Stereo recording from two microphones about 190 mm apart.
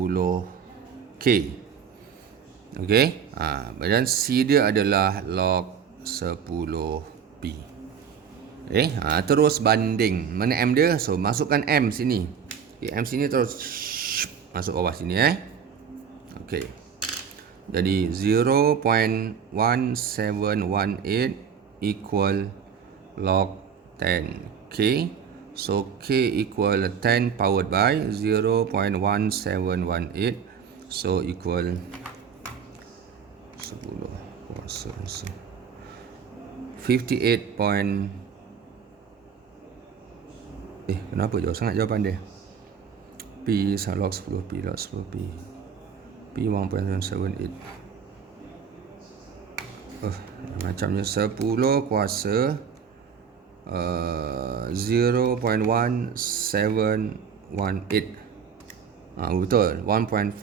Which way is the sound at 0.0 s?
50° right (ahead or behind).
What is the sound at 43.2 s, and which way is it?
Speech, 55° right (ahead or behind).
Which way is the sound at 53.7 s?
55° right (ahead or behind).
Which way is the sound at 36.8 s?
55° right (ahead or behind).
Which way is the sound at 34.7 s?
60° right (ahead or behind).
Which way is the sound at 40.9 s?
55° right (ahead or behind).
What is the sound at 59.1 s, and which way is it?
Speech, 50° right (ahead or behind).